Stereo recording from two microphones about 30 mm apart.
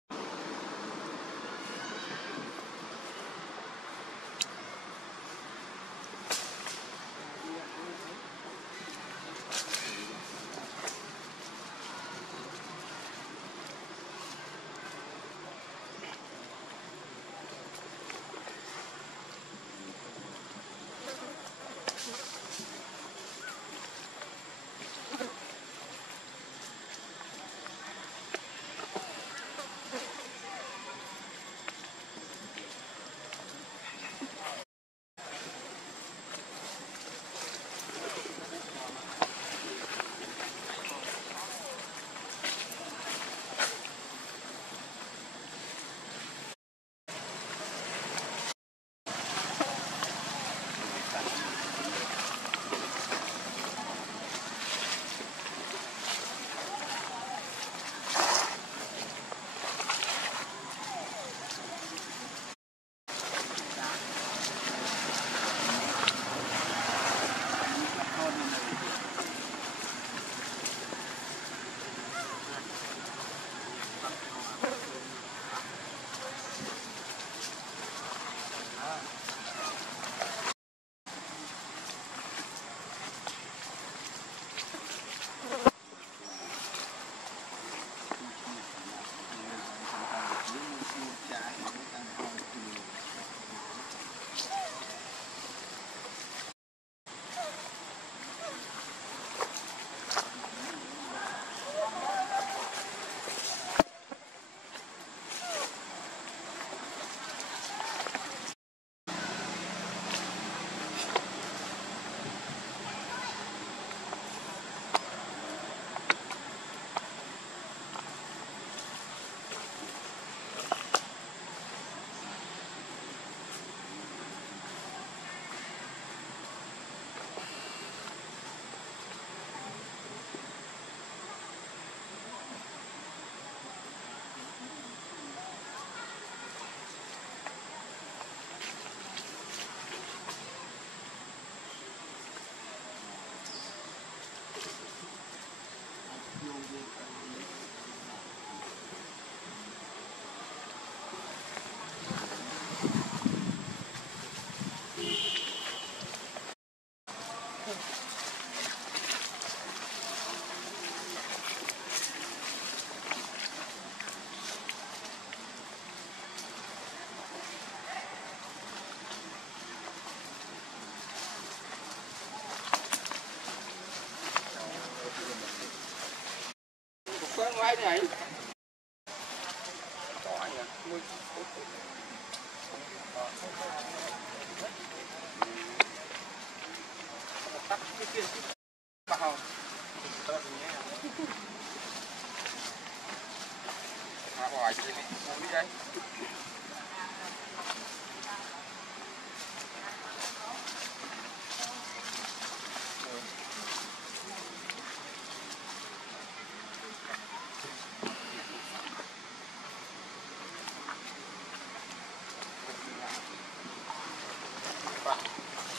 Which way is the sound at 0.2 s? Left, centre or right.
Left.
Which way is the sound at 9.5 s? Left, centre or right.
Centre.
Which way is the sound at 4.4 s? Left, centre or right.
Right.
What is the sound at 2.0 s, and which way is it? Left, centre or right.
Train, centre.